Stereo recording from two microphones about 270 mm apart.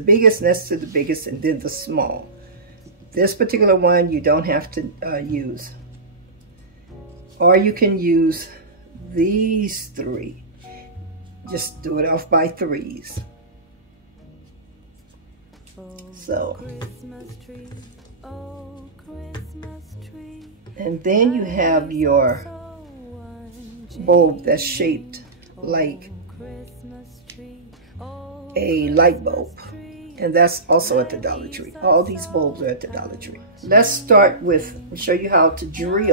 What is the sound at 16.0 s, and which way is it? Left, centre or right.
Music, right.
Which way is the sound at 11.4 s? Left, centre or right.
Right.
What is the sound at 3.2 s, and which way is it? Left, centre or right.
Speech, right.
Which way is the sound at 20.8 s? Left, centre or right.
Right.